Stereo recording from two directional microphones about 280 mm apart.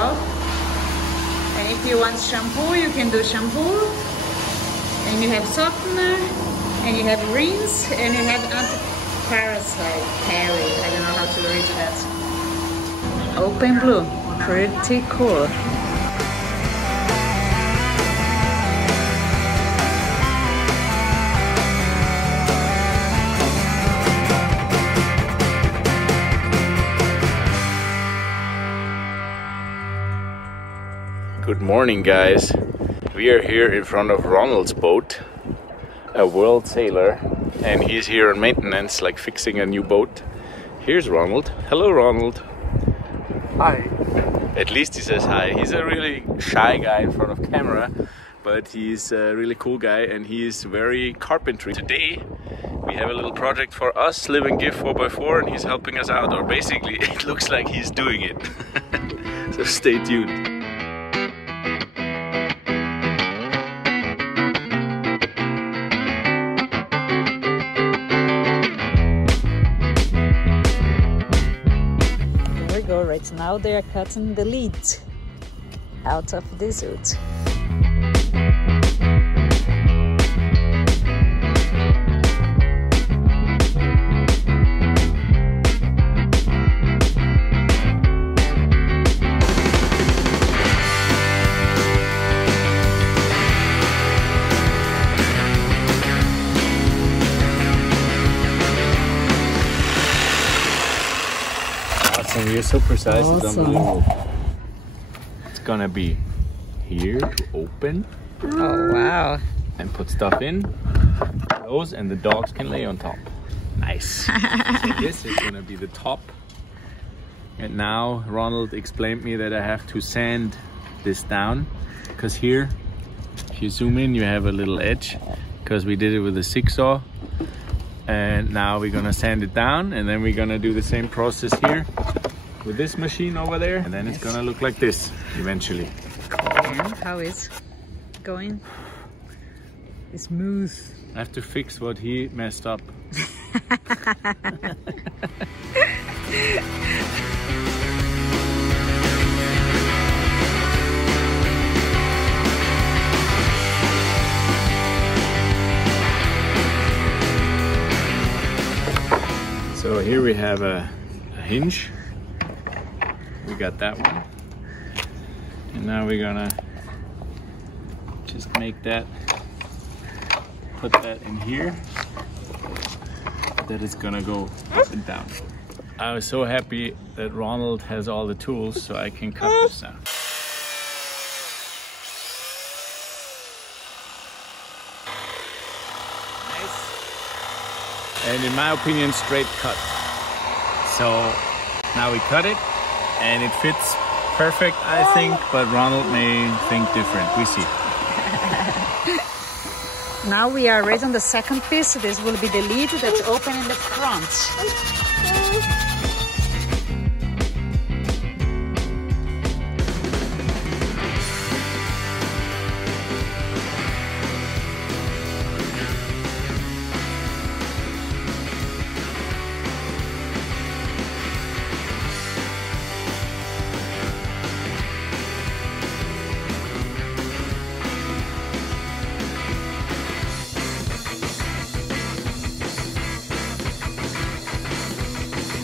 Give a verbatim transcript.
And if you want shampoo, you can do shampoo. And you have softener, and you have rinse, and you have anti-parasite, Harry. I don't know how to read that. Open blue, pretty cool. Good morning, guys. We are here in front of Ronald's boat, a world sailor, and he's here on maintenance, like fixing a new boat. Here's Ronald. Hello, Ronald. Hi. At least he says hi. He's a really shy guy in front of camera, but he's a really cool guy, and he's very carpentry. Today we have a little project for us, Live and Give four by four, and he's helping us out, or basically it looks like he's doing it. So stay tuned. Right now they are cutting the lead out of this wood. You're so precise, awesome. It's unbelievable. It's gonna be here to open. Oh wow! And put stuff in, close, and the dogs can lay on top. Nice. So this is gonna be the top. And now Ronald explained me that I have to sand this down, because here, if you zoom in, you have a little edge, because we did it with a zigzag. And now we're gonna sand it down, and then we're gonna do the same process here with this machine over there, and then it's gonna look like this eventually. And how is going? It's smooth. I have to fix what he messed up. So here we have a, a hinge. We got that one, and now we're gonna just make that, put that in here, that is gonna go up and down. I was so happy that Ronald has all the tools so I can cut this down. Nice. And in my opinion, straight cut. So now we cut it. And it fits perfect, I think, but Ronald may think different. We see. Now we are right on the second piece. This will be the lid that's open in the front.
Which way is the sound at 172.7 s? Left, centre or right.
Centre.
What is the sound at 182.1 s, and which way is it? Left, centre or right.
Wood, centre.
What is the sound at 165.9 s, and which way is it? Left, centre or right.
Speech, centre.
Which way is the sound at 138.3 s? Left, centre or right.
Centre.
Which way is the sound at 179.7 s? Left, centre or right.
Centre.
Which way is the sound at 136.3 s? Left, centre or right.
Centre.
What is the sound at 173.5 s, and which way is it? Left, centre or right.
Speech, centre.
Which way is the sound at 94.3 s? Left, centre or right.
Centre.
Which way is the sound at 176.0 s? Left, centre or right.
Centre.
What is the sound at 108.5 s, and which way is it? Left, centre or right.
Speech, centre.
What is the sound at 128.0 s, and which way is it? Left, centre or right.
Speech, centre.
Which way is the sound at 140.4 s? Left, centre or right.
Centre.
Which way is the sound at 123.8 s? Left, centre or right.
Centre.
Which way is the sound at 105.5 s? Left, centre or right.
Centre.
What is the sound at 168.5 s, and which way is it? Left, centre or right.
Speech, centre.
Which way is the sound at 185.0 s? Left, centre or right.
Centre.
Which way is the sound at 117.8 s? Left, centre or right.
Centre.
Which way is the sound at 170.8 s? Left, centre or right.
Centre.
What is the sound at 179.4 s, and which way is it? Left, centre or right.
Speech, left.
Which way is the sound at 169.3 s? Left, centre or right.
Left.